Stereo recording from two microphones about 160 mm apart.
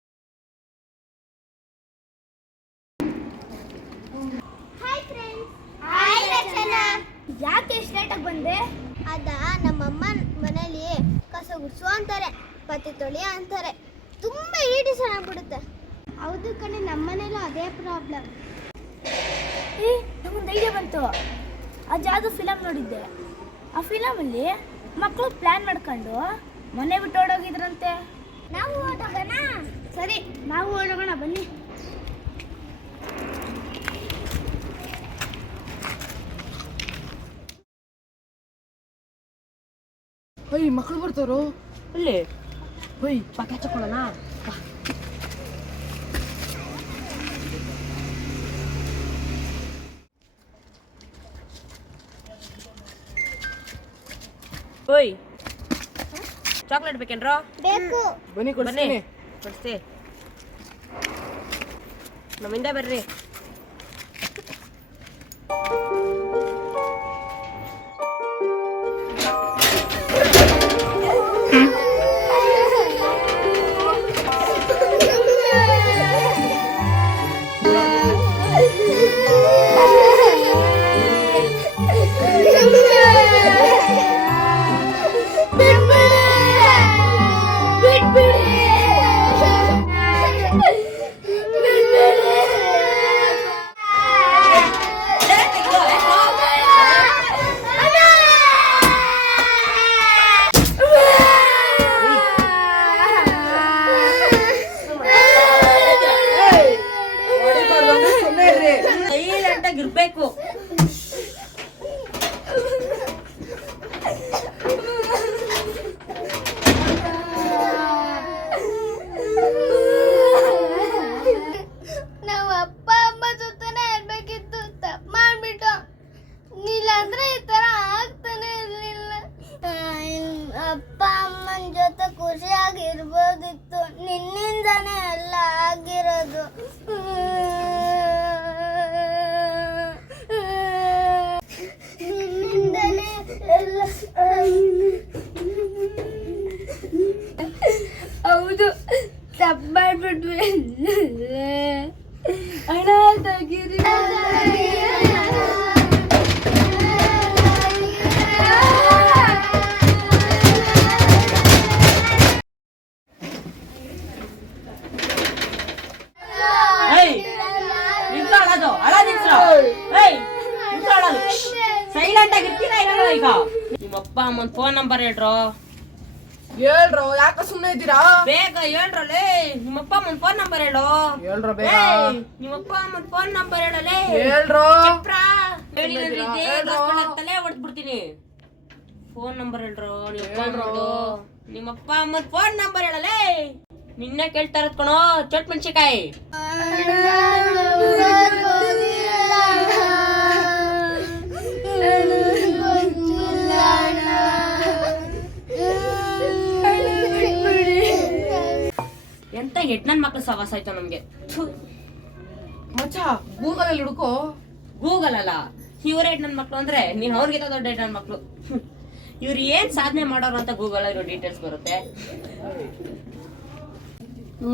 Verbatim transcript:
Hi friends. Hi ರಚನಾ. ಯಾಕೆ ಇಷ್ಟು ಲೇಟಾಗಿ ಬಂದೆ? ಅದ ನಮ್ಮಮ್ಮ ಮನೇಲಿ ಕಸ ಗುಡಿಸು ಅಂತಾರೆ, ಪತ್ತೆ ತೊಳಿ ಅಂತಾರೆ, ತುಂಬ ಇರಿಟೇಷನ್ ಆಗ್ಬಿಡುತ್ತೆ. ಹೌದು ಕಣೆ, ನಮ್ಮನೇಲೂ ಅದೇ ಪ್ರಾಬ್ಲಮ್. ಏ ನಮಗೊಂದು ಐಡಿಯಾ ಬಂತು. ಅದು ಯಾವುದು ಫಿಲಮ್ ನೋಡಿದ್ದೆ. ಆ ಫಿಲಮಲ್ಲಿ ಮಕ್ಕಳು ಪ್ಲ್ಯಾನ್ ಮಾಡ್ಕೊಂಡು ಮನೆ ಬಿಟ್ಟು ಓಡೋಗಿದ್ರಂತೆ. ನಾವು ಓಡೋಗೋಣ? ಸರಿ, ನಾವು ಓಡೋಗೋಣ ಬನ್ನಿ. ಹೊಯ್ ಮಕ್ಕಳು ಬರ್ತಾರೋ ಅಲ್ಲಿ. ಹೊಯ್ ಪಕ್ಕ ಹಚ್ಕೊಳ್ಳೋಣ. ಹೊಯ್ ಚಾಕ್ಲೇಟ್ ಬೇಕೇನ್ರೋ? ಬೇಕು. ಬನ್ನಿ ಕೊಡ್ತೀನಿ. ಕೊಡ್ಸಿ. ನಮ್ಮಿಂದ ಬರ್ರಿ. ಇರ್ಬೇಕು. ನಾವು ಅಪ್ಪ ಅಮ್ಮ ಜೊತೆನೇ ಇರ್ಬೇಕಿತ್ತು, ತಪ್ಪು ಮಾಡ್ಬಿಟ್ಟು. ನೀಲಂದ್ರೆ ಈ ತರ ಆಗ್ತಾನೆ ಇರ್ಲಿಲ್ಲ. ಅಪ್ಪ ಅಮ್ಮನ ಜೊತೆ ಖುಷಿಯಾಗಿರ್ಬೋದಿತ್ತು. ನಿನ್ನಿಂದಾನೇ ಎಲ್ಲ ಆಗಿರೋದು. ಹೌದು, ತಪ್ಪು ಮಾಡ್ಬಿಟ್ವಿ. ಹಣ ತೆಗೀರಿ. ಸೈಲೆಂಟ್ ಆಗಿರ್ತೀರಾ ಈಗ? ನಿಮ್ಮಪ್ಪ ಅಮ್ಮನ ಫೋನ್ ನಂಬರ್ ಹೇಳ್ರೋ. ಹೇಳ್ರೋ, ಯಾಕೆ ಸುಮ್ಮನೆ ಇದ್ದೀರಾ? ಬೇಗ ಹೇಳ್ರಲೇ. ನಿಮ್ಮಪ್ಪ ಅಮ್ಮನ ಫೋನ್ ನಂಬರ್ ಹೇಳೋ. ಹೇಳ್ರೋ ಬೇಗ. ನಿಮ್ಮಪ್ಪ ಅಮ್ಮನ ಫೋನ್ ನಂಬರ್ ಹೇಳಲೇ. ಹೇಳ್ರೋ. ತಲೆ ಹೊಡೆದ್ಬಿಡ್ತೀನಿ. Phone number ಹೇಳ್ರೋ. ನಿಮ್ಮಪ್ಪ ಅಮ್ಮನ ಫೋನ್ ನಂಬರ್ ಹೇಳಲೇ. ನಿನ್ನೆ ಕೇಳ್ತಾ ಇರೋದ್ ಕಣೋ ಚಟ್ ಮೆಣಸಿಕಾಯಿ. ಎಂತ ಹೆಡ್ ನನ್ ಮಕ್ಳು ಸವಾಸ ಆಯ್ತು ನಮ್ಗೆ. ಮಚ್ಚ ಗೂಗಲ್ ಅಲ್ಲಿ ಹುಡುಕೋ. ಗೂಗಲ್ ಅಲ್ಲ, ಇವ್ರ ಹೆಡ್ ನನ್ ಮಕ್ಳು ಅಂದ್ರೆ ನೀನ್ ಅವ್ರಿಗಿಂತ ದೊಡ್ಡ ಹೆಡ್ ನನ್ ಮಕ್ಳು. ಇವ್ರು ಏನ್ ಸಾಧನೆ ಮಾಡೋರು ಅಂತ ಗೂಗಲ್ ಇರೋ ಡೀಟೇಲ್ಸ್ ಬರುತ್ತೆ.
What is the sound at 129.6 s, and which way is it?
Child singing, 20° left (ahead or behind).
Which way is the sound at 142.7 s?
15° left (ahead or behind).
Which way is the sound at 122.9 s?
5° left (ahead or behind).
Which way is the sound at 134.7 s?
10° left (ahead or behind).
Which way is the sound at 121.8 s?
5° left (ahead or behind).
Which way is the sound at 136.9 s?
15° left (ahead or behind).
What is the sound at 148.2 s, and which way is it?
Whimper, 10° left (ahead or behind).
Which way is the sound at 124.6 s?
5° left (ahead or behind).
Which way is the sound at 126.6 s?
Centre (ahead or behind).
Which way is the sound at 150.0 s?
5° left (ahead or behind).